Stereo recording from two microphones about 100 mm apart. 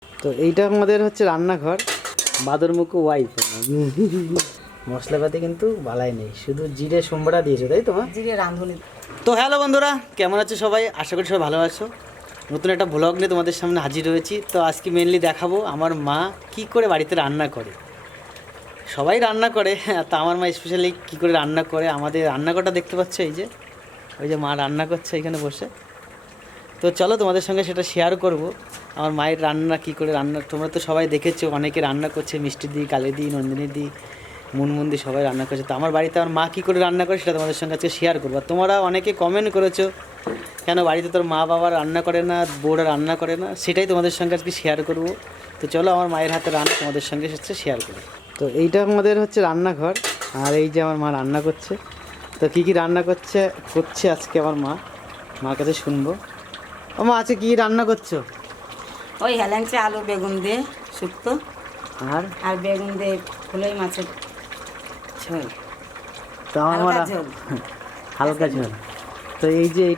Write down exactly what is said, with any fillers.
তো এইটা আমাদের হচ্ছে রান্নাঘর, বাদরমুখো ওয়াইফ। মশলাপাতি কিন্তু বালাই নেই, শুধু জিরে সোমবারা দিয়েছো তাই তো? জিরে রাঁধুনি। তো হ্যালো বন্ধুরা, কেমন আছো সবাই? আশা করি সবাই ভালো আছো। নতুন একটা ব্লগ নিয়ে তোমাদের সামনে হাজির হয়েছি। তো আজকে মেনলি দেখাবো আমার মা কি করে বাড়িতে রান্না করে। সবাই রান্না করে, তা আমার মা স্পেশালি কী করে রান্না করে। আমাদের রান্নাঘরটা দেখতে পাচ্ছ, এই যে ওই যে মা রান্না করছে এখানে বসে। তো চলো তোমাদের সঙ্গে সেটা শেয়ার করব, আমার মায়ের রান্না কী করে রান্না। তোমরা তো সবাই দেখেছো, অনেকে রান্না করছে, মিষ্টি দি, কালী দি, নন্দিনী দি, মুনমুন্দি সবাই রান্না করছে। তো আমার বাড়িতে আমার মা কী করে রান্না করে সেটা তোমাদের সঙ্গে আজকে শেয়ার করবো। তোমরা অনেকে কমেন্ট করেছো কেন বাড়িতে তোর মা বাবা রান্না করে না, বউরা রান্না করে না, সেটাই তোমাদের সঙ্গে আজকে শেয়ার করব। তো চলো আমার মায়ের হাতে রান্না তোমাদের সঙ্গে হচ্ছে শেয়ার করি। তো এইটা আমাদের হচ্ছে রান্নাঘর, আর এই যে আমার মা রান্না করছে। তো কী কী রান্না করছে করছে আজকে আমার মা, মার কাছে শুনবো। ও মা, আছে কী রান্না করছো? ওই হেলাঞ্চে আলু বেগুন দিয়ে শুক্তো, আর আর বেগুন দিয়ে ফুলই মাছের ঝোল। তো আমার হালকা ঝোল। তো এই যে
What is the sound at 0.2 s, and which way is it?
Speech, 5° left (ahead or behind).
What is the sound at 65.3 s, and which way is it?
Speech, 30° right (ahead or behind).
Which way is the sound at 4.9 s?
10° left (ahead or behind).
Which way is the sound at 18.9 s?
Centre (ahead or behind).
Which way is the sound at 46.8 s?
Centre (ahead or behind).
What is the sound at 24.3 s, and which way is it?
Speech, 10° right (ahead or behind).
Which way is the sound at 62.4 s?
5° right (ahead or behind).